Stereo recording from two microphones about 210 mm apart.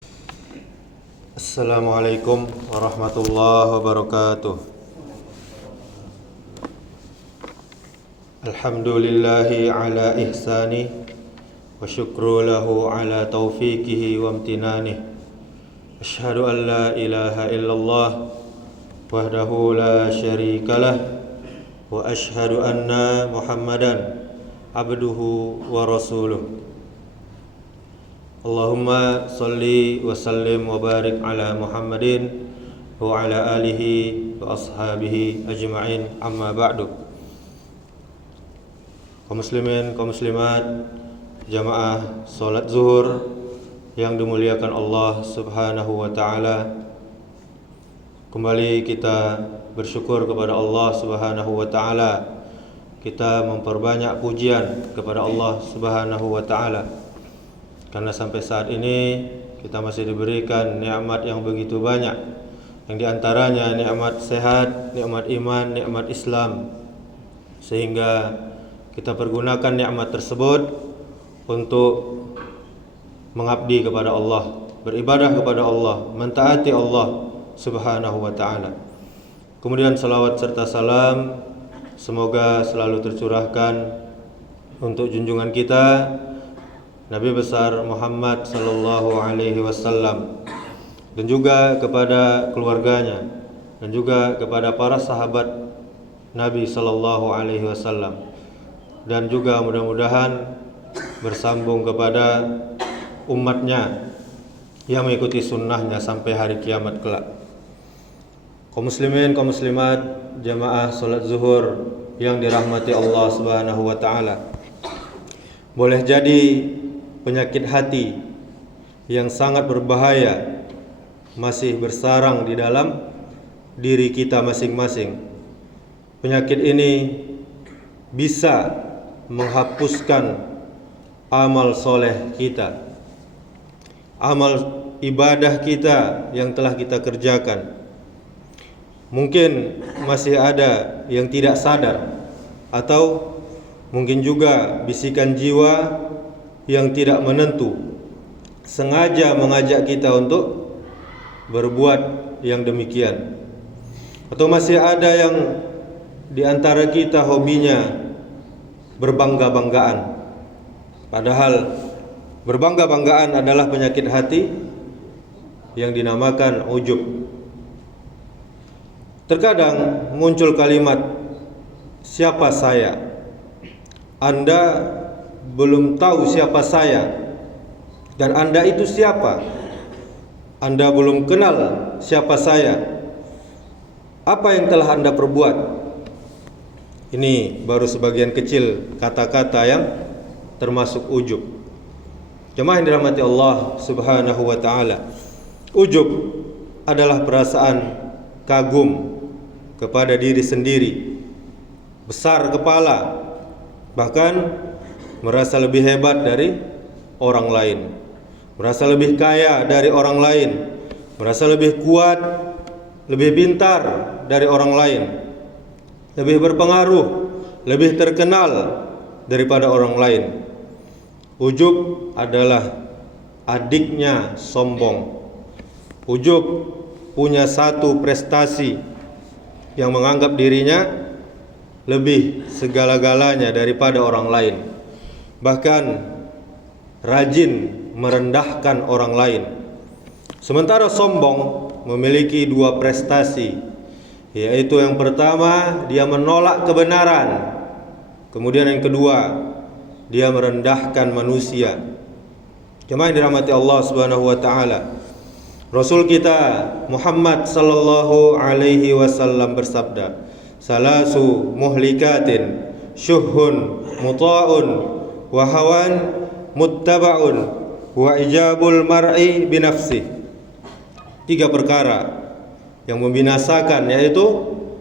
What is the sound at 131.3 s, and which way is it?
A man's voice, 25° left (ahead or behind).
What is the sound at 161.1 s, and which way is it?
A man's voice, 25° left (ahead or behind).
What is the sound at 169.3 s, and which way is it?
A man's voice, 25° left (ahead or behind).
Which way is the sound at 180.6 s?
30° left (ahead or behind).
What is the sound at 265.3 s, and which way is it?
Speech, 25° left (ahead or behind).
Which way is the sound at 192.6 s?
30° left (ahead or behind).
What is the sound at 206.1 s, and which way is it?
A man's voice, 25° left (ahead or behind).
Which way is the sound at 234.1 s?
25° left (ahead or behind).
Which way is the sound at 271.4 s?
25° left (ahead or behind).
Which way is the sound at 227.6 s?
30° left (ahead or behind).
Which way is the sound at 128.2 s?
25° left (ahead or behind).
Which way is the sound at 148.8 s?
25° left (ahead or behind).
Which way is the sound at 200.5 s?
25° left (ahead or behind).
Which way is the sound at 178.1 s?
25° left (ahead or behind).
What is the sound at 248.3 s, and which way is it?
A man's voice, 25° left (ahead or behind).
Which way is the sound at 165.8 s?
25° left (ahead or behind).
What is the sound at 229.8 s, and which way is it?
A man's voice, 20° left (ahead or behind).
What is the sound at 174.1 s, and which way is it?
A man's voice, 25° left (ahead or behind).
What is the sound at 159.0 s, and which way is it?
A man's voice, 25° left (ahead or behind).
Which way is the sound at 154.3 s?
25° left (ahead or behind).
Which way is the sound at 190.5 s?
25° left (ahead or behind).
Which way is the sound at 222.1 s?
25° left (ahead or behind).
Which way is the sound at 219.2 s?
25° left (ahead or behind).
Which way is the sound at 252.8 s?
25° left (ahead or behind).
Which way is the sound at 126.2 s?
25° left (ahead or behind).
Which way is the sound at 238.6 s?
25° left (ahead or behind).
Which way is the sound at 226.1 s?
25° left (ahead or behind).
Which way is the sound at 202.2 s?
25° left (ahead or behind).